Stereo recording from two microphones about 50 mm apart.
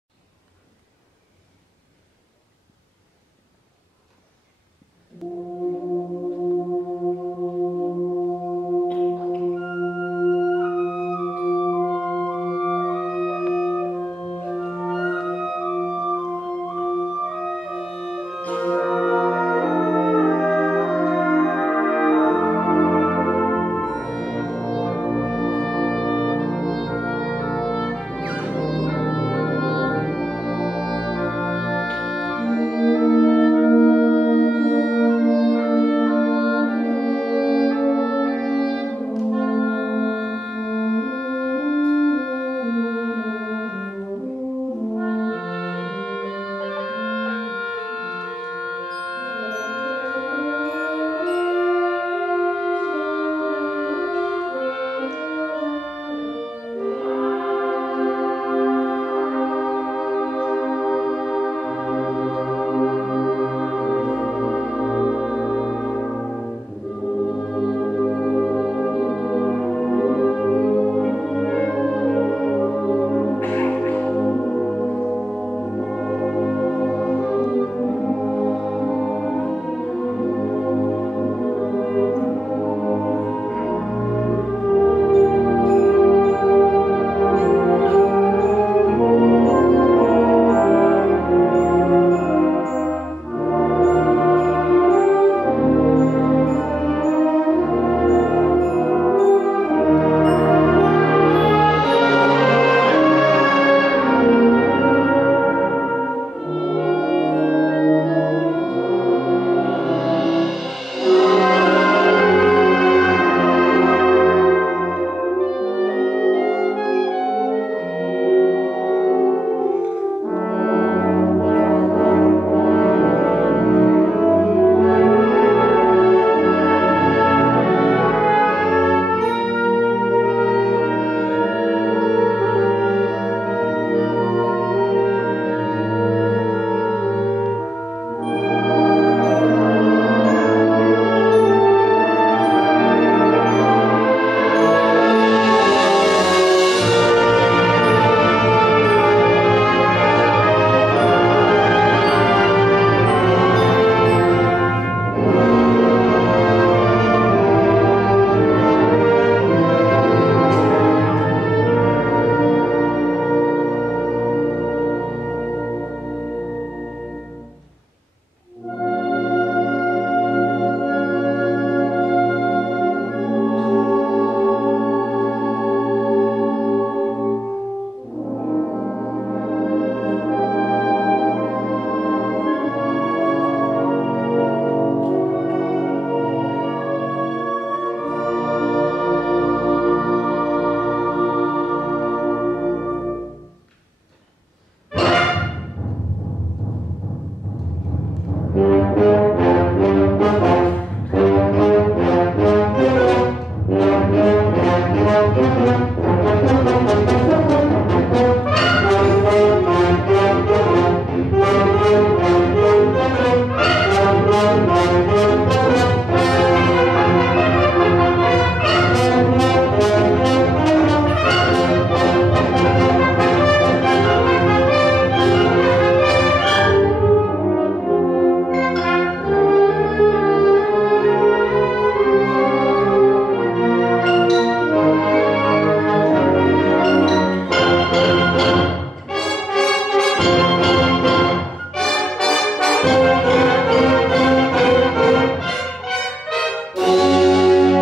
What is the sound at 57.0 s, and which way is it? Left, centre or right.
Music, centre.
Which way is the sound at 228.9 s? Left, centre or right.
Centre.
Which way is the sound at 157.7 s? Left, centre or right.
Centre.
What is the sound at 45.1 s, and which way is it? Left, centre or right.
Music, centre.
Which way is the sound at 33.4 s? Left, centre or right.
Centre.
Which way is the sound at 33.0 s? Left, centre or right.
Centre.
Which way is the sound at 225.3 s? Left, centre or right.
Centre.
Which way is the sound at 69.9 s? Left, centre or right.
Centre.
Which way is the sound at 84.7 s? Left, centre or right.
Centre.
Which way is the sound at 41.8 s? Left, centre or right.
Centre.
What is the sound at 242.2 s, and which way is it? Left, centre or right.
Brass instrument, centre.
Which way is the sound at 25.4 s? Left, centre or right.
Centre.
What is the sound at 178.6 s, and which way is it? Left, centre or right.
Music, centre.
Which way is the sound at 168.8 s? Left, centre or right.
Centre.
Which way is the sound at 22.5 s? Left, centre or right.
Centre.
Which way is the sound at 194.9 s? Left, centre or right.
Centre.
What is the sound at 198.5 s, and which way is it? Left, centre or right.
Music, centre.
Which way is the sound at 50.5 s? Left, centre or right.
Centre.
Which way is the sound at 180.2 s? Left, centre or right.
Centre.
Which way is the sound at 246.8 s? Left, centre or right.
Centre.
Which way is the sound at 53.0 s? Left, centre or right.
Centre.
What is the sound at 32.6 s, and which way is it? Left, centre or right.
Music, centre.